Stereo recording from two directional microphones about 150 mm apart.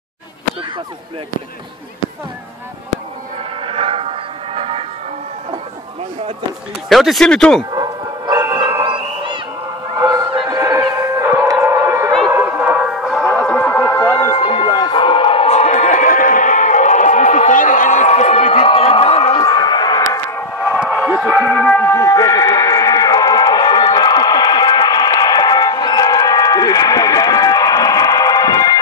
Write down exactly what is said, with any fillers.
Só que passa os pleques. Eu te ensino, tu!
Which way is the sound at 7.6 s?
25° right (ahead or behind).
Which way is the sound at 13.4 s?
10° left (ahead or behind).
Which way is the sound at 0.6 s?
35° right (ahead or behind).